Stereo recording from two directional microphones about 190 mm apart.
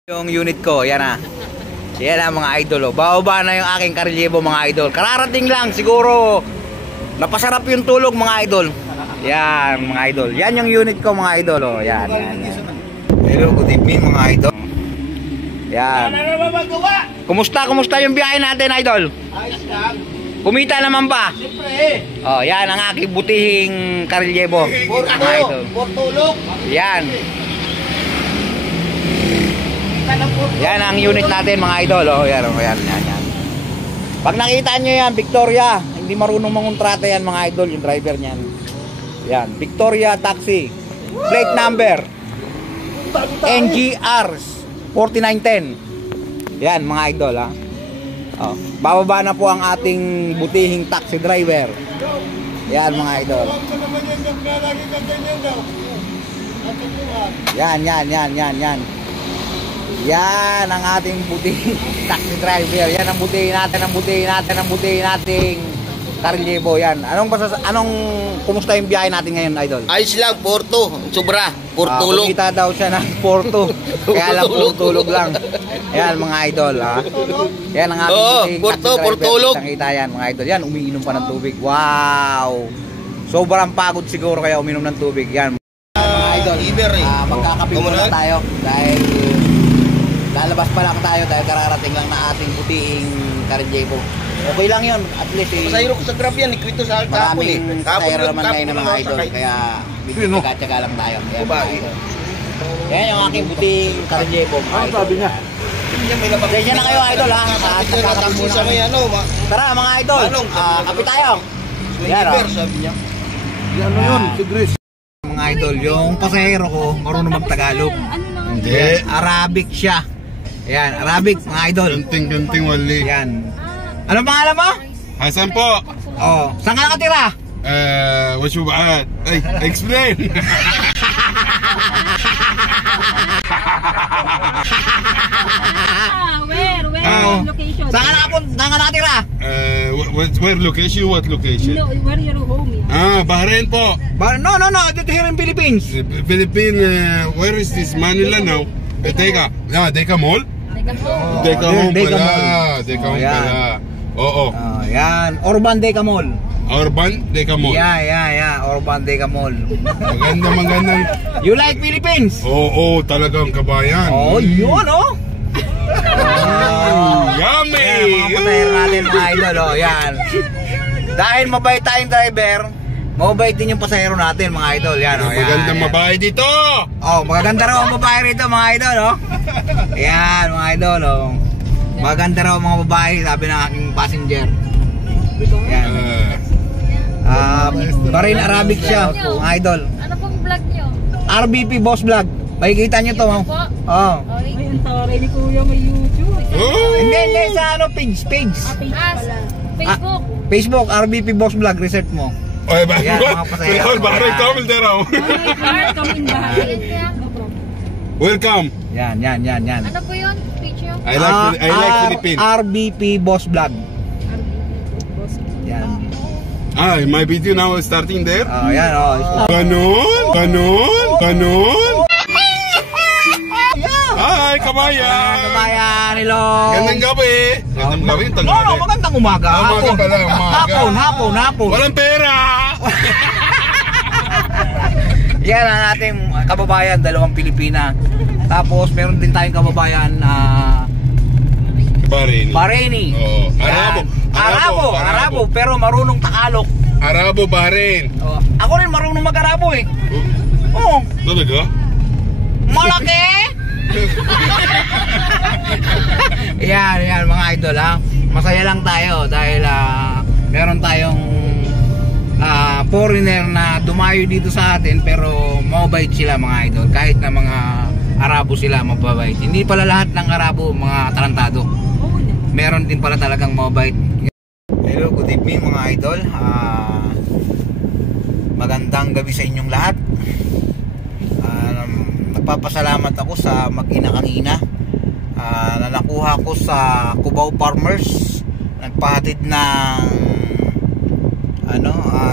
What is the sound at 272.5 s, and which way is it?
Speech, centre (ahead or behind).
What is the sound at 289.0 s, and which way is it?
Speech, 15° right (ahead or behind).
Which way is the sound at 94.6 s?
20° left (ahead or behind).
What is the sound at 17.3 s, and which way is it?
Speech, 5° right (ahead or behind).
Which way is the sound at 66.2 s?
10° right (ahead or behind).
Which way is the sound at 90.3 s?
20° left (ahead or behind).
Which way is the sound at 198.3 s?
5° left (ahead or behind).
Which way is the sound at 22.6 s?
10° right (ahead or behind).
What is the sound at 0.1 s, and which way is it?
Speech, 5° left (ahead or behind).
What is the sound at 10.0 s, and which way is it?
Speech, 15° right (ahead or behind).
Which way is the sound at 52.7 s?
20° right (ahead or behind).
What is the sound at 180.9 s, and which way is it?
A man's voice, centre (ahead or behind).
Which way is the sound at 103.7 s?
20° left (ahead or behind).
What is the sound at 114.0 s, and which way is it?
Speech, 15° left (ahead or behind).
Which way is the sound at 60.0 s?
20° right (ahead or behind).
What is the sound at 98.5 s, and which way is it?
Speech, 15° left (ahead or behind).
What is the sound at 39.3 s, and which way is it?
Speech, 10° right (ahead or behind).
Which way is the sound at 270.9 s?
5° right (ahead or behind).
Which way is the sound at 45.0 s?
Centre (ahead or behind).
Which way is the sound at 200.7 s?
5° left (ahead or behind).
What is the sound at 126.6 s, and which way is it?
Speech, centre (ahead or behind).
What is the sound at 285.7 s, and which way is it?
Speech, 10° right (ahead or behind).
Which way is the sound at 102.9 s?
30° left (ahead or behind).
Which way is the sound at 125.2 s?
15° left (ahead or behind).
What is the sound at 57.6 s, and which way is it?
Speech, 20° right (ahead or behind).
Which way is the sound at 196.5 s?
20° left (ahead or behind).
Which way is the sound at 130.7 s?
5° left (ahead or behind).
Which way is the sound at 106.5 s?
10° left (ahead or behind).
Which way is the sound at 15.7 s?
15° right (ahead or behind).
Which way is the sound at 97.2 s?
20° left (ahead or behind).